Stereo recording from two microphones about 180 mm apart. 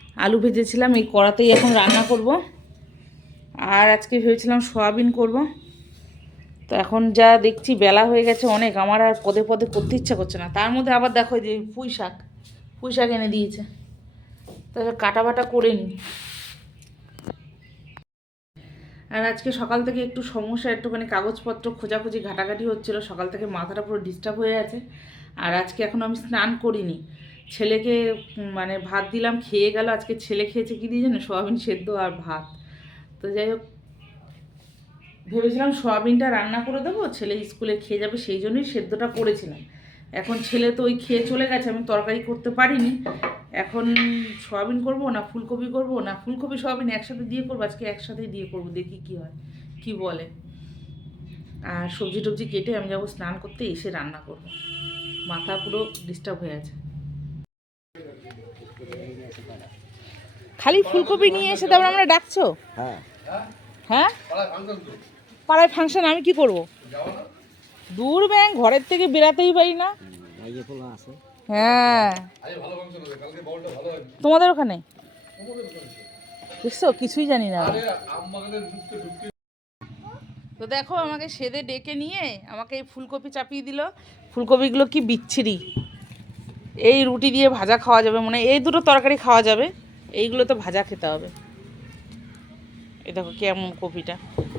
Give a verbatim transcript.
আলু ভেজেছিলাম, এই কড়াতেই এখন রান্না করব। আর আজকে ভেবেছিলাম সয়াবিন করব। তো এখন যা দেখছি বেলা হয়ে গেছে অনেক, আমার আর পদে পদে করতে ইচ্ছা করছে না। তার মধ্যে আবার দেখো যে পুঁই শাক পুঁই শাক এনে দিয়েছে, তাহলে কাটা বাটা করে নিই। আর আজকে সকাল থেকে একটু সমস্যা, একটুখানি কাগজপত্র খোঁজাখুঁজি ঘাটাঘাটি হচ্ছিলো। সকাল থেকে মাথাটা পুরো ডিস্টার্ব হয়ে আছে। আর আজকে এখন আমি স্নান করিনি, ছেলেকে মানে ভাত দিলাম, খেয়ে গেল। আজকে ছেলে খেয়েছে কী দিয়ে জানো, সয়াবিন সেদ্ধ আর ভাত। তো যাই হোক, ভেবেছিলাম সয়াবিনটা রান্না করে দেবো, ছেলে স্কুলে খেয়ে যাবে, সেই জন্যই সেদ্ধটা করেছিলাম। এখন ছেলে তো ওই খেয়ে চলে গেছে, আমি তরকারি করতে পারিনি। এখন সয়াবিন করব না ফুলকপি করব, না ফুলকপি সয়াবিন একসাথে দিয়ে করবো। আজকে একসাথেই দিয়ে করব, দেখি কি হয়, কি বলে। আর সবজি টবজি কেটে আমি যাবো স্নান করতে, এসে রান্না করব। মাথা পুরো ডিস্টার্ব হয়ে আছে। খালি ফুলকপি নিয়ে এসে তারপর আমরা ডাকছো? হ্যাঁ হ্যাঁ, পাড়ায় ফাংশন, আমি কি করব? দূর ব্যাং, ঘরের থেকে বেরাতেই পারি না। হ্যাঁ, তোমাদের ওখানে দেখছো, কিছুই জানি না। তো দেখো, আমাকে সেদে ডেকে নিয়ে আমাকে এই ফুলকপি চাপিয়ে দিল। ফুলকপিগুলো কি বিচ্ছিরি, এই রুটি দিয়ে ভাজা খাওয়া যাবে মনে হয়, এই দুটো তরকারি খাওয়া যাবে, এইগুলো তো ভাজা খেতে হবে। এই দেখো কেমন কপিটা,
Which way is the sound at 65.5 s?
10° left (ahead or behind).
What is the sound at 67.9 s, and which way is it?
Speech, 20° left (ahead or behind).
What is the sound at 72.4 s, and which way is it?
Speech, 65° left (ahead or behind).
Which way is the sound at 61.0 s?
5° left (ahead or behind).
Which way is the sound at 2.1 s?
25° left (ahead or behind).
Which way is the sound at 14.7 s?
5° left (ahead or behind).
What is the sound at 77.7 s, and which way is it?
Speech, 55° left (ahead or behind).